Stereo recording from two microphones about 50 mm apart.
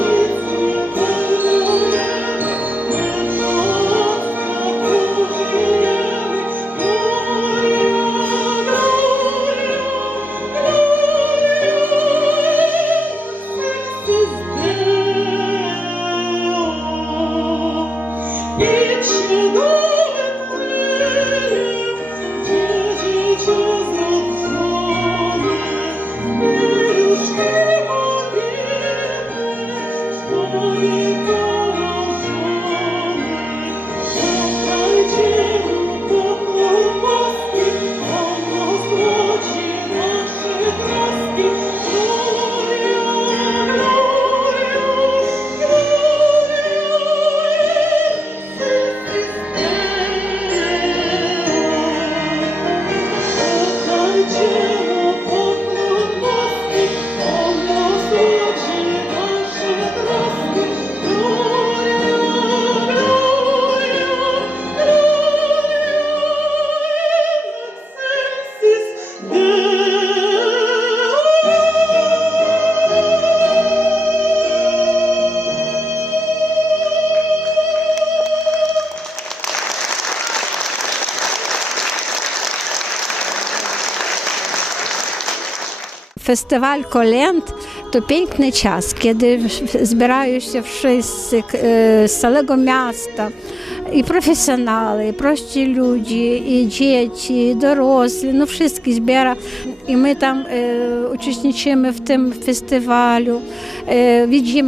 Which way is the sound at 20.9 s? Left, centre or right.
Right.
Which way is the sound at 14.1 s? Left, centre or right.
Right.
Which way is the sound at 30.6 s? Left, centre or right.
Right.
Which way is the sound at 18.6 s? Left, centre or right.
Right.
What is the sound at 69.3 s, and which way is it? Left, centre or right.
Music, right.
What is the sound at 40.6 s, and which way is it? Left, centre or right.
Music, right.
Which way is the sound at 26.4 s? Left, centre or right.
Right.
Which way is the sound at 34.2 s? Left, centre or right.
Right.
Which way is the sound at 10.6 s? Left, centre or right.
Right.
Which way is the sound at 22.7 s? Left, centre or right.
Right.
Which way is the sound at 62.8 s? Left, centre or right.
Right.